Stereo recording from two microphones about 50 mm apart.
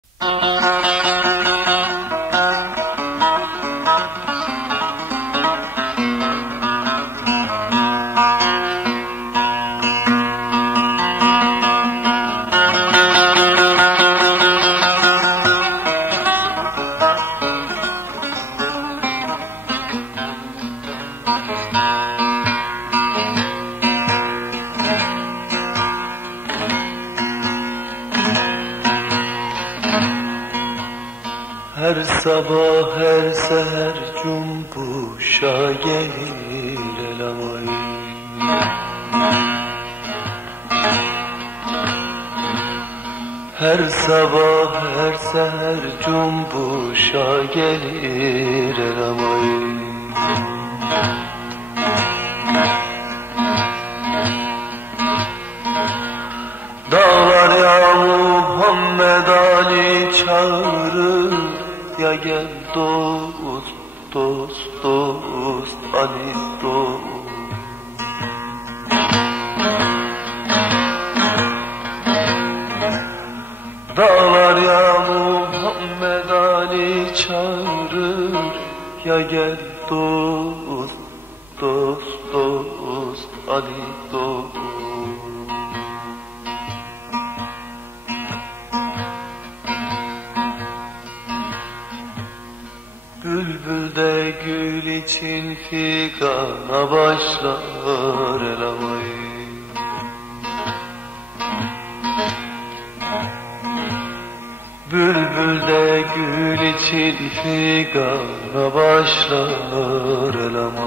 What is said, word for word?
Her sabah her seher cümbuşa gelir elamay. Her sabah her seher cümbuşa gelir elamay. Dağlar ya Muhammed Ali çağırır, ya gel dost, dost, dost, Ali dost. Dağlar ya Muhammed Ali çağırır, ya gel dost, dost, dost, Ali dost. Bülbül de gül için figana başlar elamay. Bülbül de gül için figana başlar elamay.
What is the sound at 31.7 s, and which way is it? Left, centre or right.
Mantra, right.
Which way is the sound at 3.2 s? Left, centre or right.
Right.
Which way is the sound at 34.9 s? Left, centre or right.
Right.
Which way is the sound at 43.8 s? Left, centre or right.
Right.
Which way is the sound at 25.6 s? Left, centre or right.
Right.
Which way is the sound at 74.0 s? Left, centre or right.
Right.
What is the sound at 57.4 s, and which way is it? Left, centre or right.
Mantra, right.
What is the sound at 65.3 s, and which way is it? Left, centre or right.
Music, right.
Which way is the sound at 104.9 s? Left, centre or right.
Right.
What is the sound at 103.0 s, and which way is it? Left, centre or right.
Music, right.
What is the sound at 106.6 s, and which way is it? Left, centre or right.
Music, right.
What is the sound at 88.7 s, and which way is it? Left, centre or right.
Music, right.